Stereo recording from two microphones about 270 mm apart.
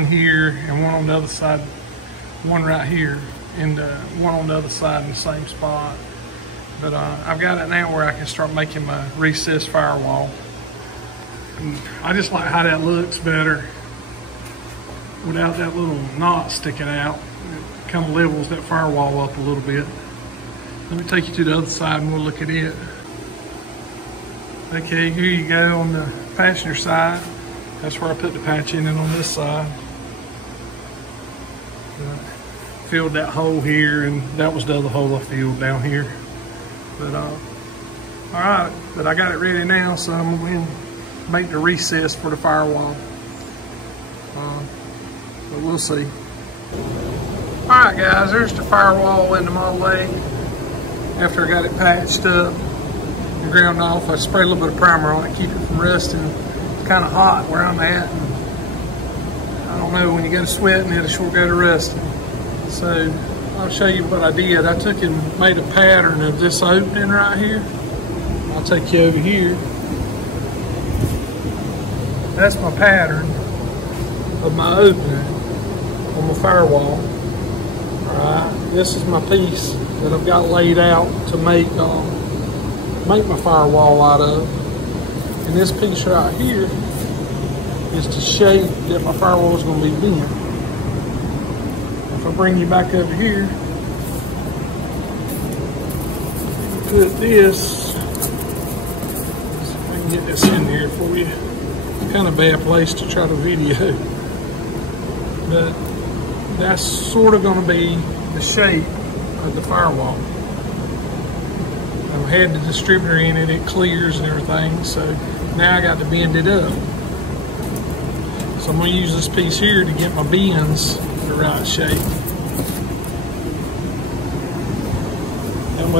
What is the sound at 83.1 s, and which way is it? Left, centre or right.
Speech, centre.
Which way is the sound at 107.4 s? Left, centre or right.
Centre.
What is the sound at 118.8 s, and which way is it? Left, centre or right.
Speech, right.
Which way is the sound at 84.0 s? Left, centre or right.
Centre.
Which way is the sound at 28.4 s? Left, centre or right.
Centre.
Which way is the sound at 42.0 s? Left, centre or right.
Centre.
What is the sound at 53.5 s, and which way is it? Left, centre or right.
Speech, centre.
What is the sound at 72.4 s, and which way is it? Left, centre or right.
Speech, centre.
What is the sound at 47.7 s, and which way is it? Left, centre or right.
Speech, centre.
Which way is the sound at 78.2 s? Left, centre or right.
Centre.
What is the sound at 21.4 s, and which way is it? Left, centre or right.
A man's voice, centre.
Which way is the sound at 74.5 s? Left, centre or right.
Centre.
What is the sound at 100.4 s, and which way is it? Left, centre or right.
Speech, right.